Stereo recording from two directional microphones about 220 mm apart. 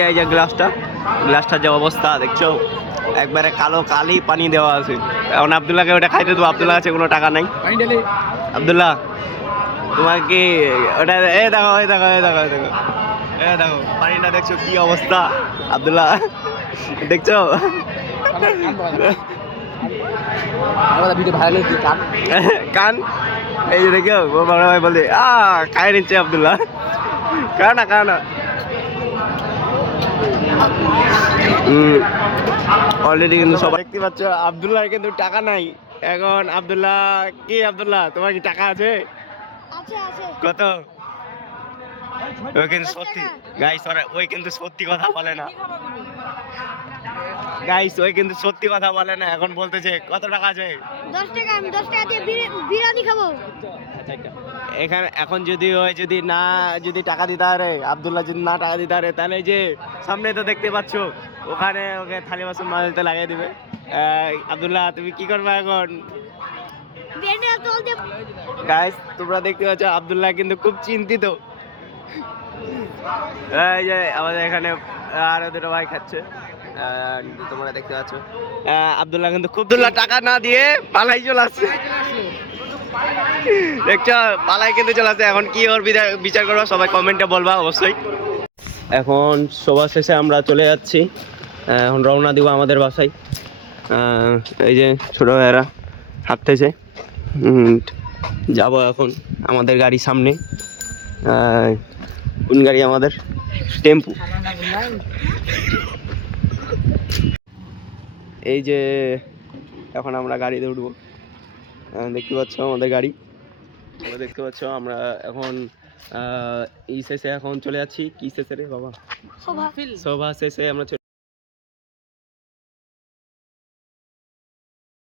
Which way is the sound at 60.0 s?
10° left (ahead or behind).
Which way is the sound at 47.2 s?
15° left (ahead or behind).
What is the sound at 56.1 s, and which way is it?
Speech, 20° left (ahead or behind).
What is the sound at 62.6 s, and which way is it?
Speech, 15° left (ahead or behind).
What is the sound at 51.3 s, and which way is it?
Speech, 45° left (ahead or behind).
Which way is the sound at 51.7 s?
20° left (ahead or behind).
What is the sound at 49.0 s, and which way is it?
A man's voice, 30° left (ahead or behind).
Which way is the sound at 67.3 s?
25° left (ahead or behind).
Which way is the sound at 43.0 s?
25° left (ahead or behind).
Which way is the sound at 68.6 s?
10° left (ahead or behind).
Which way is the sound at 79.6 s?
5° left (ahead or behind).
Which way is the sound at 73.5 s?
10° left (ahead or behind).